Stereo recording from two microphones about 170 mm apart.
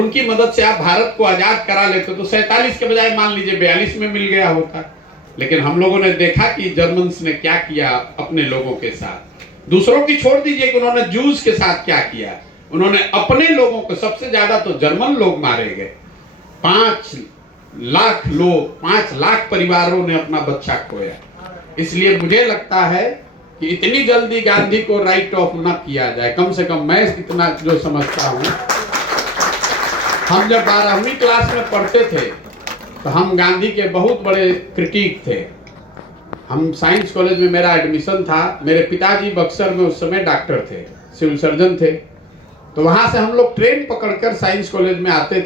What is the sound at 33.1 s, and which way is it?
A man's voice, 30° left (ahead or behind).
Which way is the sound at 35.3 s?
35° left (ahead or behind).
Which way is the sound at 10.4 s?
55° left (ahead or behind).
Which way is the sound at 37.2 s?
30° left (ahead or behind).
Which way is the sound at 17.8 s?
50° left (ahead or behind).